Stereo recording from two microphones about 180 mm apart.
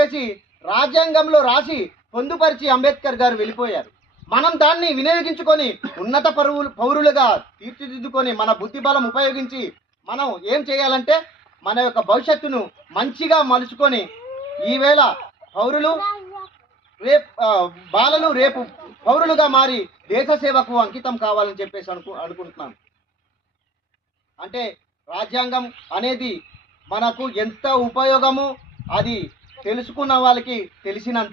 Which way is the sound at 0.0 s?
30° left (ahead or behind).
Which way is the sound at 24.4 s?
30° left (ahead or behind).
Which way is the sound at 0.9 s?
25° left (ahead or behind).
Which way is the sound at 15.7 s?
25° left (ahead or behind).